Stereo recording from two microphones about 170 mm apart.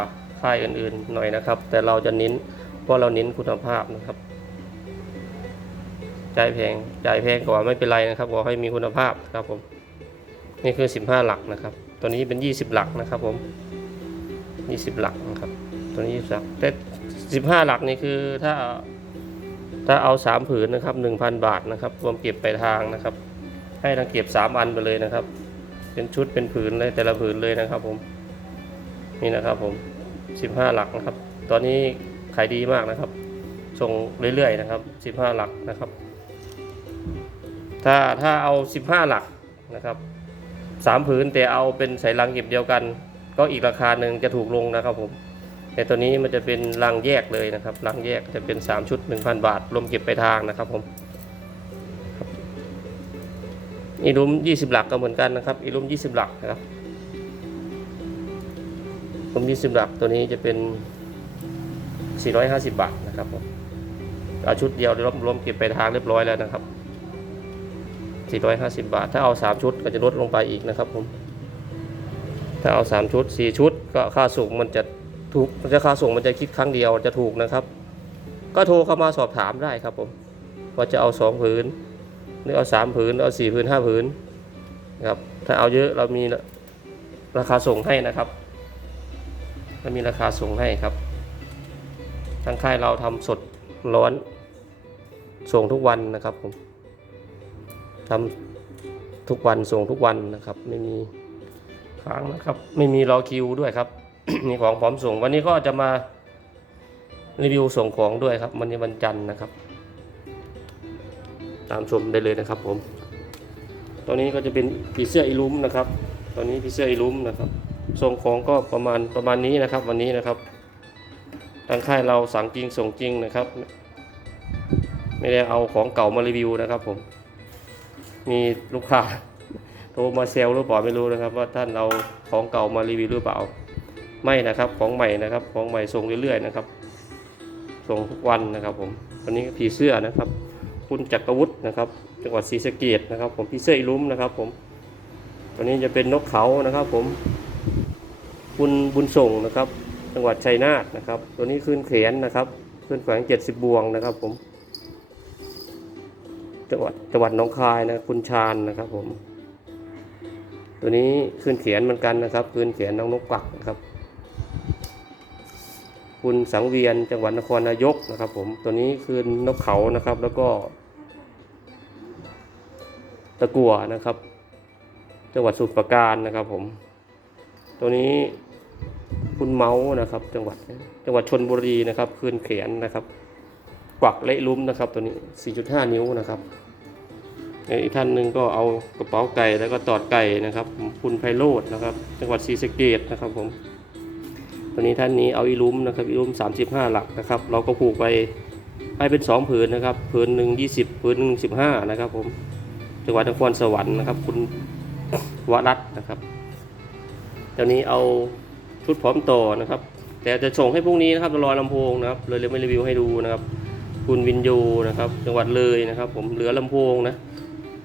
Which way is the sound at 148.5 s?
5° left (ahead or behind).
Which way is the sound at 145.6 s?
10° left (ahead or behind).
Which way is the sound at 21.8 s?
5° right (ahead or behind).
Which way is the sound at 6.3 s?
10° right (ahead or behind).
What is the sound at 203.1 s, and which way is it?
Speech, 10° left (ahead or behind).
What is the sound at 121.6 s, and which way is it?
Speech, centre (ahead or behind).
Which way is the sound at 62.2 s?
15° right (ahead or behind).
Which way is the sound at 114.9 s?
25° left (ahead or behind).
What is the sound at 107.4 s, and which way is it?
Speech, 30° right (ahead or behind).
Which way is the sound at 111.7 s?
Centre (ahead or behind).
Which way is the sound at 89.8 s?
5° right (ahead or behind).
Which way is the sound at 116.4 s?
5° right (ahead or behind).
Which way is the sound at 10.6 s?
Centre (ahead or behind).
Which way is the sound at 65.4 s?
15° right (ahead or behind).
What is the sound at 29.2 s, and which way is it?
Speech, 10° right (ahead or behind).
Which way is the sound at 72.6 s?
10° right (ahead or behind).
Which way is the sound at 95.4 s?
20° right (ahead or behind).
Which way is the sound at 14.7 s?
5° right (ahead or behind).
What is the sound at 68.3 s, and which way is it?
Speech, 5° right (ahead or behind).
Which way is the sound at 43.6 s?
10° right (ahead or behind).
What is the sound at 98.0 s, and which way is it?
Speech, 15° right (ahead or behind).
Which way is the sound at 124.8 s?
Centre (ahead or behind).